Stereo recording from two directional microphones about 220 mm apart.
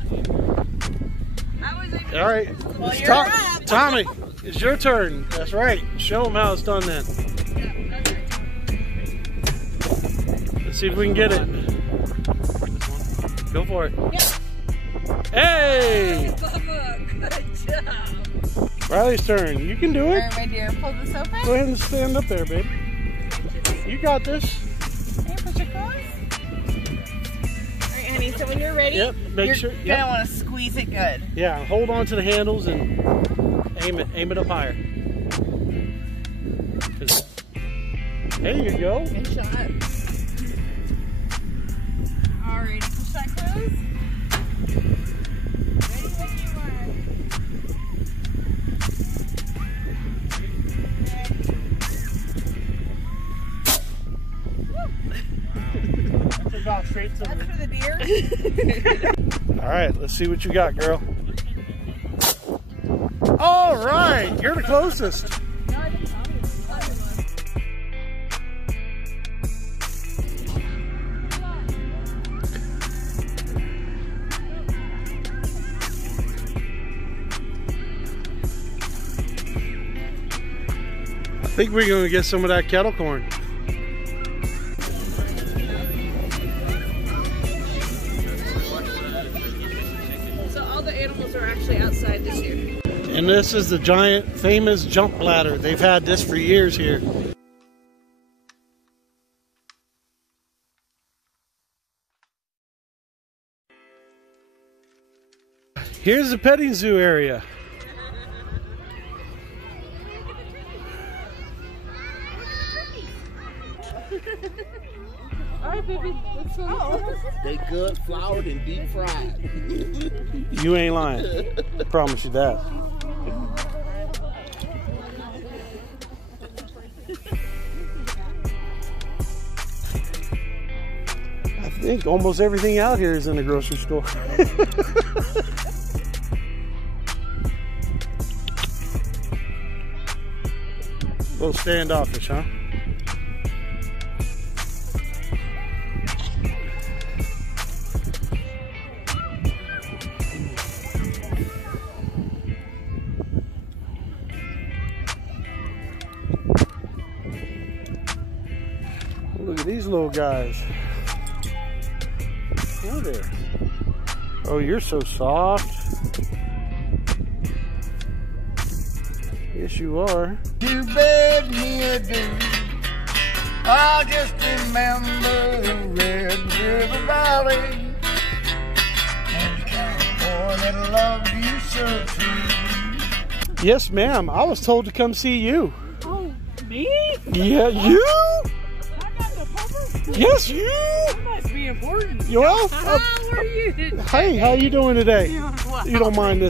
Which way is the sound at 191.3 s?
40° right (ahead or behind).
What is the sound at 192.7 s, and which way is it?
Speech, 45° right (ahead or behind).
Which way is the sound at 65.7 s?
Centre (ahead or behind).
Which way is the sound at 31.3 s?
5° right (ahead or behind).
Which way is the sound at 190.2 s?
15° right (ahead or behind).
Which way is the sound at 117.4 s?
60° left (ahead or behind).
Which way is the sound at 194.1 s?
15° right (ahead or behind).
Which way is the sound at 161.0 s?
Centre (ahead or behind).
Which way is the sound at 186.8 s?
30° right (ahead or behind).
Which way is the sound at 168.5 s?
Centre (ahead or behind).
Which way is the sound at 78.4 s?
Centre (ahead or behind).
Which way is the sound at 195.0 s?
5° right (ahead or behind).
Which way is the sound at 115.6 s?
25° right (ahead or behind).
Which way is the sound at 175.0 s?
20° left (ahead or behind).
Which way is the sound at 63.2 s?
10° right (ahead or behind).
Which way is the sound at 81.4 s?
Centre (ahead or behind).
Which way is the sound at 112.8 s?
55° right (ahead or behind).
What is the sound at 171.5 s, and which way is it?
Music, centre (ahead or behind).